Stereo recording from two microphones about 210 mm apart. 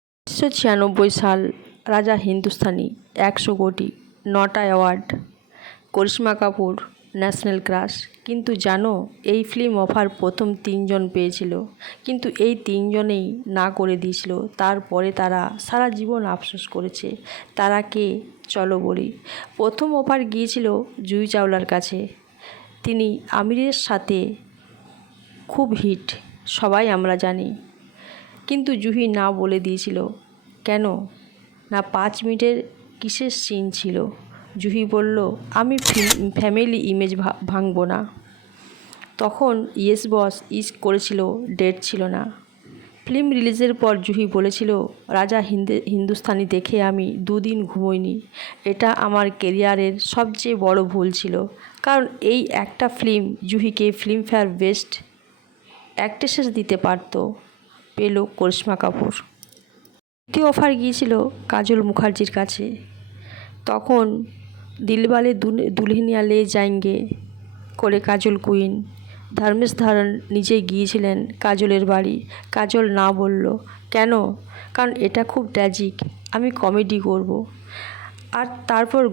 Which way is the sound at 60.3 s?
50° right (ahead or behind).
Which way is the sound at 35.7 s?
Centre (ahead or behind).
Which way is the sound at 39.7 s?
50° right (ahead or behind).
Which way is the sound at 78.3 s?
50° right (ahead or behind).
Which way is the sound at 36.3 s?
50° right (ahead or behind).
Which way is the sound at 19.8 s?
50° right (ahead or behind).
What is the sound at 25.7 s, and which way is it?
Speech, 50° right (ahead or behind).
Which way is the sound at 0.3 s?
50° right (ahead or behind).